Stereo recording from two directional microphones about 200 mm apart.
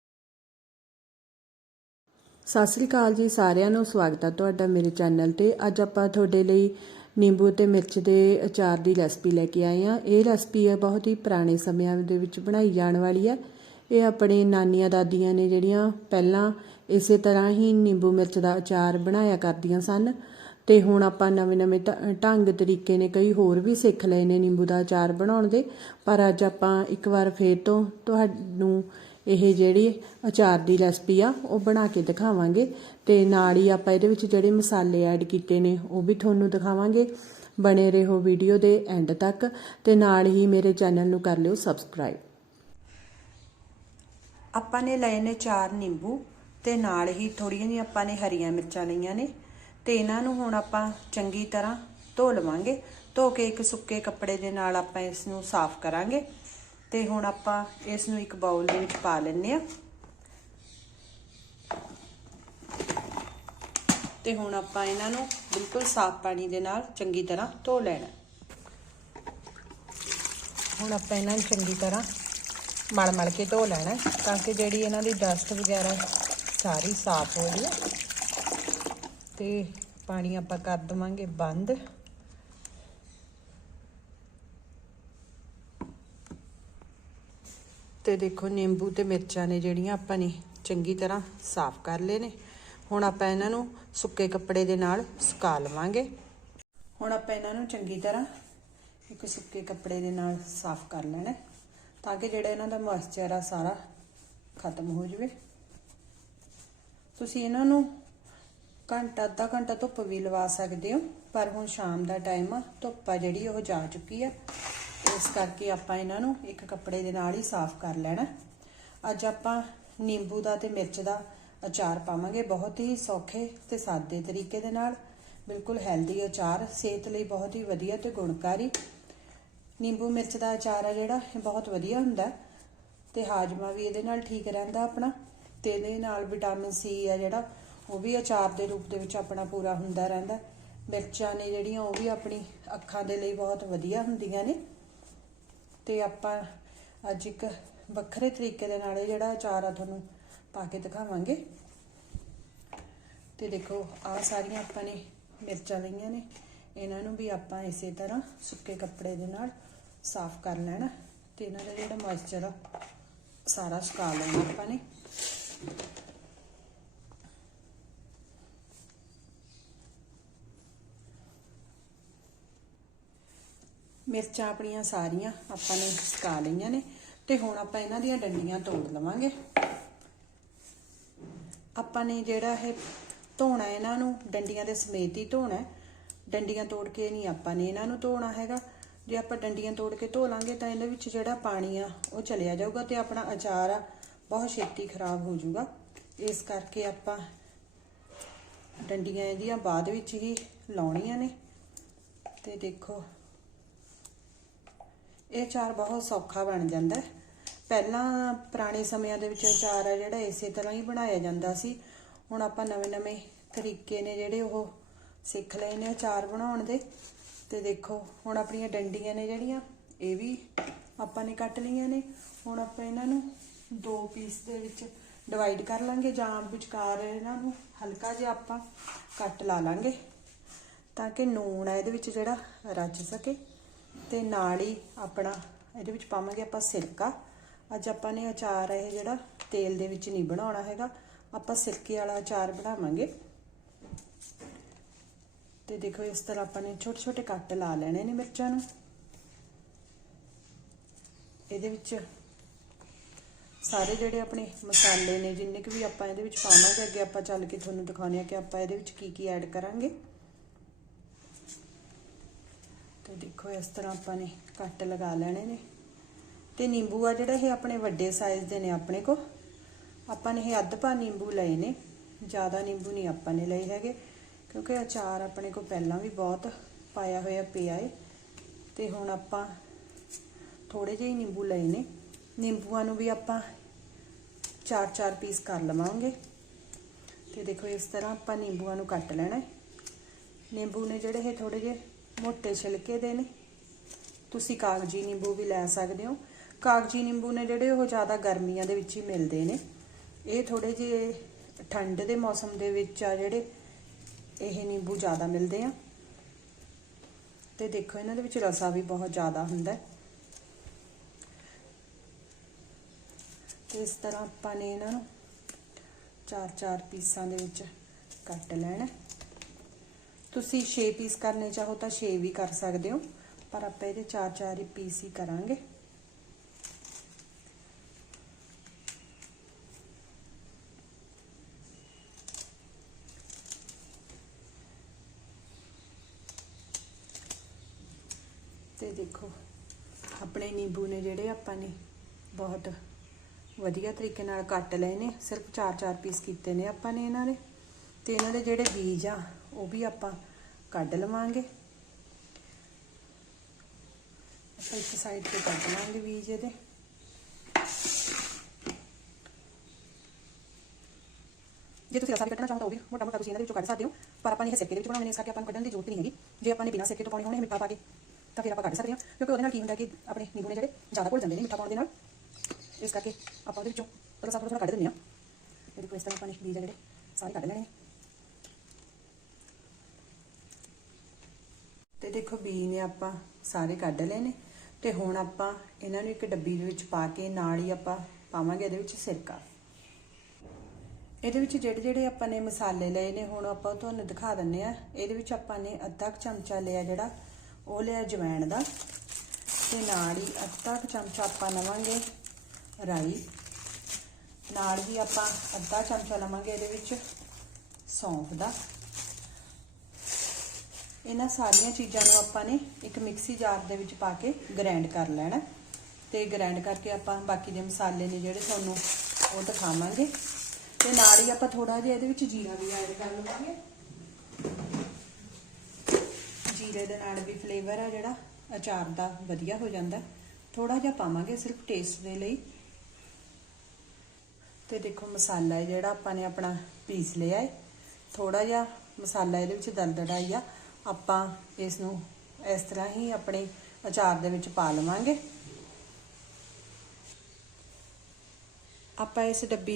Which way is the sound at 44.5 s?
Centre (ahead or behind).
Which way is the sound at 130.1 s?
30° right (ahead or behind).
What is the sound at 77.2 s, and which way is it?
Speech, 15° left (ahead or behind).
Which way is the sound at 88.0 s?
Centre (ahead or behind).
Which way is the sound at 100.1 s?
25° right (ahead or behind).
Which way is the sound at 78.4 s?
10° left (ahead or behind).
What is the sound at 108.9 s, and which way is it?
A woman's voice, 20° right (ahead or behind).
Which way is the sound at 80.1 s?
Centre (ahead or behind).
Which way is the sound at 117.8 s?
30° right (ahead or behind).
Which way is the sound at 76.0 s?
15° left (ahead or behind).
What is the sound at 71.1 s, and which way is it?
A woman's voice, 5° left (ahead or behind).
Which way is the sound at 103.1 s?
30° right (ahead or behind).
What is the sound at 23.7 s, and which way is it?
A woman's voice, 25° right (ahead or behind).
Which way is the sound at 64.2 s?
Centre (ahead or behind).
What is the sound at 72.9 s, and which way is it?
A woman's voice, 5° left (ahead or behind).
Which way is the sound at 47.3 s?
5° left (ahead or behind).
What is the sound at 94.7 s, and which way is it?
A woman's voice, centre (ahead or behind).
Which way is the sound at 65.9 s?
Centre (ahead or behind).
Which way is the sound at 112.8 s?
20° right (ahead or behind).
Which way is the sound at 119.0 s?
30° right (ahead or behind).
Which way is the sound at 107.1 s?
25° right (ahead or behind).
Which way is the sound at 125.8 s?
30° right (ahead or behind).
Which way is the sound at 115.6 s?
30° right (ahead or behind).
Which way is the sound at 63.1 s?
35° left (ahead or behind).